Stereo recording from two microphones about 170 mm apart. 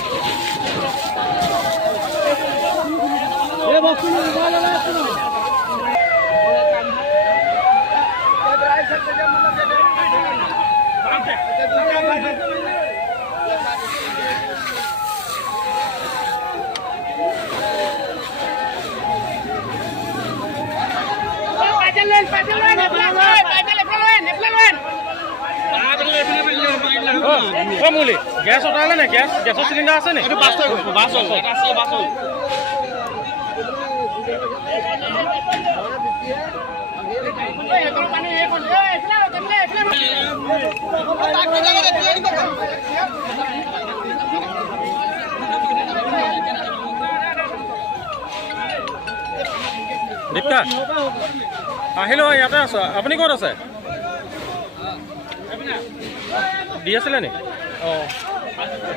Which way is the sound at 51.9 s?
Centre (ahead or behind).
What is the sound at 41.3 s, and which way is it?
Chatter, 55° right (ahead or behind).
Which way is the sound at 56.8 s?
5° right (ahead or behind).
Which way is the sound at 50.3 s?
Centre (ahead or behind).